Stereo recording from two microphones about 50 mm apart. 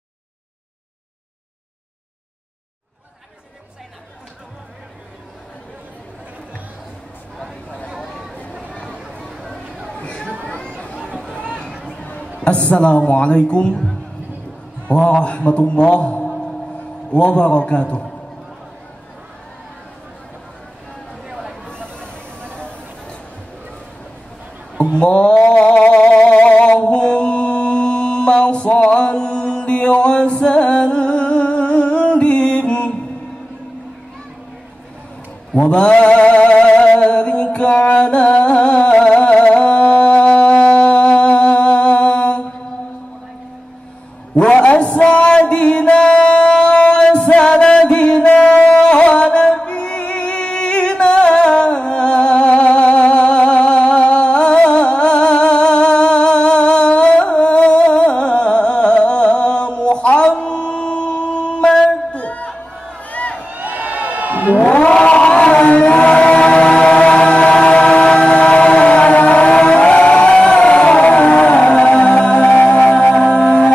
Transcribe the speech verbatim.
Assalamualaikum warahmatullahi wabarakatuh. Allahumma salli wa sallim wa barik ala وأسعدنا وسندنا ونبينا محمد وعلى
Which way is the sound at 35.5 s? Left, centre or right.
Left.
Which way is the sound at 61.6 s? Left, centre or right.
Centre.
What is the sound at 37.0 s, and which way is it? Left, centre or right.
Music, left.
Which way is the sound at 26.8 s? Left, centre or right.
Left.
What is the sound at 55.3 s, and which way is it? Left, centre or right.
Music, left.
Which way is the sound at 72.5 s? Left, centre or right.
Left.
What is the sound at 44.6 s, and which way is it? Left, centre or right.
Music, left.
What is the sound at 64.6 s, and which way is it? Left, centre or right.
Chant, left.